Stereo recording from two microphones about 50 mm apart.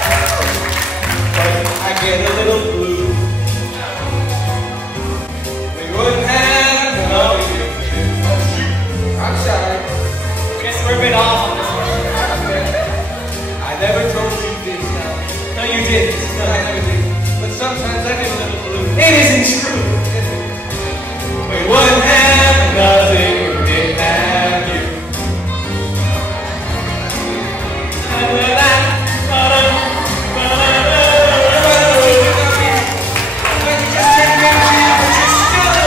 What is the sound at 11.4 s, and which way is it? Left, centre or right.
Music, left.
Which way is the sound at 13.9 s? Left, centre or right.
Left.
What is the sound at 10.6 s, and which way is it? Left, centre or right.
Music, left.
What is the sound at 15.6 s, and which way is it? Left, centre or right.
Music, left.